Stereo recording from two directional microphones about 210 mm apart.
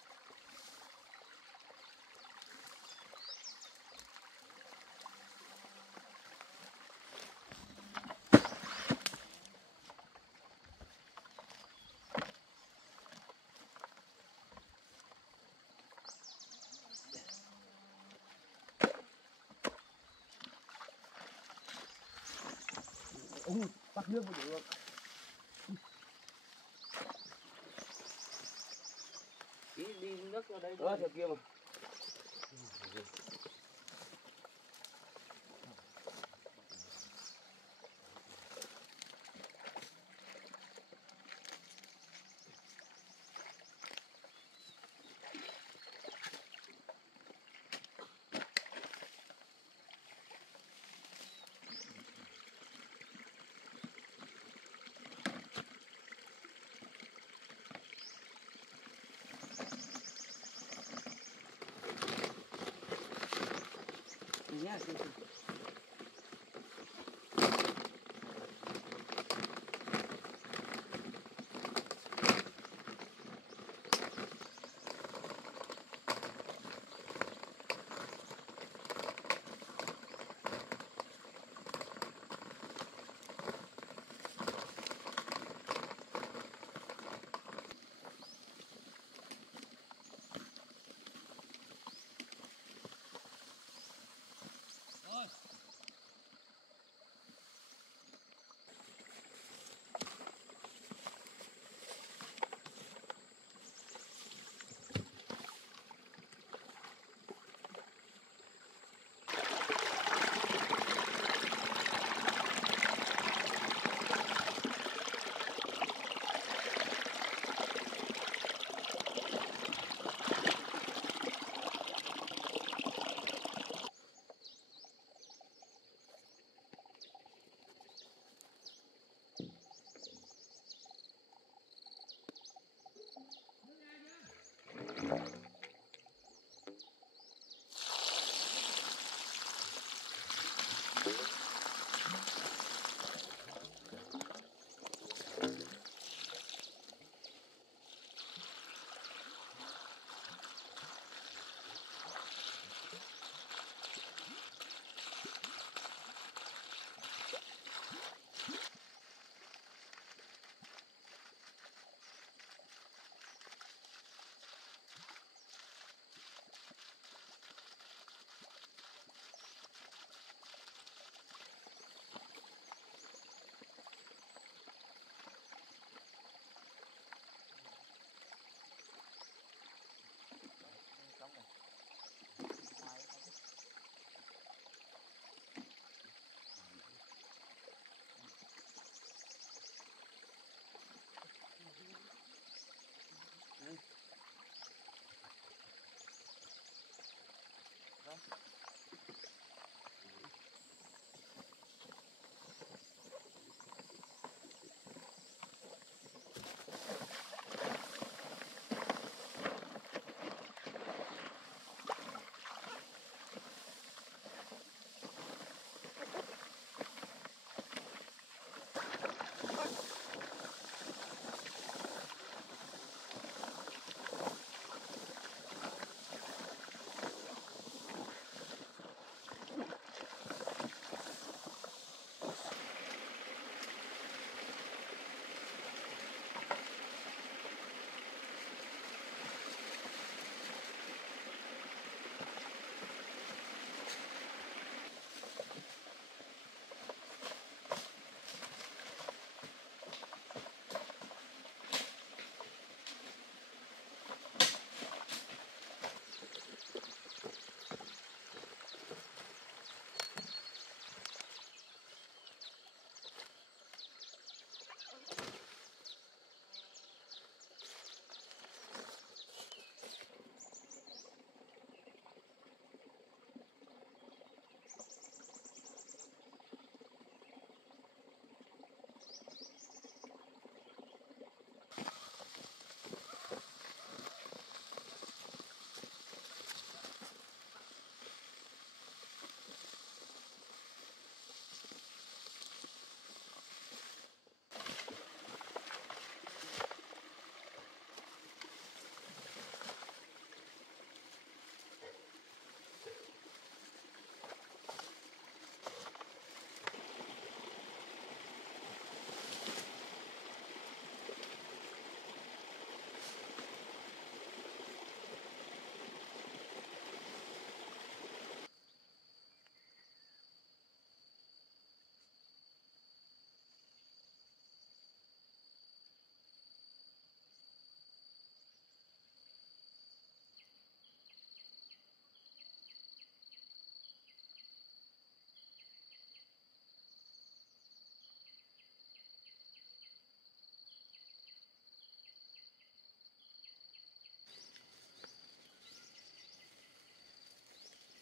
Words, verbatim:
Ui, bắt nước mà được. Đi, đi nước vào đây. Ờ, kia mà. Nhá,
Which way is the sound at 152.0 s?
15° left (ahead or behind).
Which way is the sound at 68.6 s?
5° left (ahead or behind).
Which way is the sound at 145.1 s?
15° left (ahead or behind).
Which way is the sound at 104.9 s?
25° right (ahead or behind).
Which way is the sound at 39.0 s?
50° left (ahead or behind).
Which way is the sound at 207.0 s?
Centre (ahead or behind).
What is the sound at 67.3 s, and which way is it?
Crack, 5° left (ahead or behind).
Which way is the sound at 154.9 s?
25° left (ahead or behind).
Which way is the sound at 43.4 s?
45° left (ahead or behind).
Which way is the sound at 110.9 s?
5° left (ahead or behind).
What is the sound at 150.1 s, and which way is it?
Stream, 20° left (ahead or behind).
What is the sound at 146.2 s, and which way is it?
Stream, 25° left (ahead or behind).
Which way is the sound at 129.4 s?
50° right (ahead or behind).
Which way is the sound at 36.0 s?
15° left (ahead or behind).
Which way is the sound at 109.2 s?
Centre (ahead or behind).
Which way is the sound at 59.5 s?
5° left (ahead or behind).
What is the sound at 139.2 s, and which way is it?
Stream, 20° left (ahead or behind).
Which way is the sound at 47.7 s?
45° left (ahead or behind).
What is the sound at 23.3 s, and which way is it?
Speech, 5° left (ahead or behind).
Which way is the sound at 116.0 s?
Centre (ahead or behind).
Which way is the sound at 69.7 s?
10° left (ahead or behind).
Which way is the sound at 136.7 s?
10° left (ahead or behind).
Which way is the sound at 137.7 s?
25° left (ahead or behind).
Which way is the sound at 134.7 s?
10° left (ahead or behind).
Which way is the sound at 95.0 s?
35° right (ahead or behind).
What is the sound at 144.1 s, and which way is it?
Water, 30° right (ahead or behind).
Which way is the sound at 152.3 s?
25° left (ahead or behind).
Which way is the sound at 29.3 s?
10° left (ahead or behind).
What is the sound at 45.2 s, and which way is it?
Splash, 45° left (ahead or behind).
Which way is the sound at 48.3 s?
45° left (ahead or behind).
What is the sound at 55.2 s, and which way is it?
Rowboat, centre (ahead or behind).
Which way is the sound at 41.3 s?
45° left (ahead or behind).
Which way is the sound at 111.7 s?
5° left (ahead or behind).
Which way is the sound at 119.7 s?
10° left (ahead or behind).